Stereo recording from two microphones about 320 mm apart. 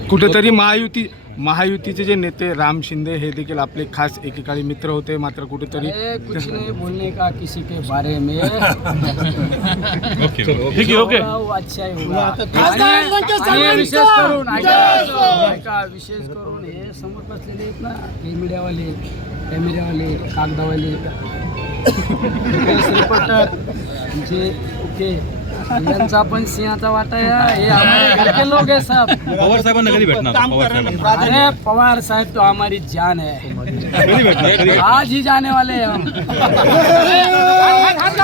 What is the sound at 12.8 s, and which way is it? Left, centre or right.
Speech, centre.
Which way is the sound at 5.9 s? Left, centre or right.
Left.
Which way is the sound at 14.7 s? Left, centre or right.
Left.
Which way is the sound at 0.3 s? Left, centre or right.
Left.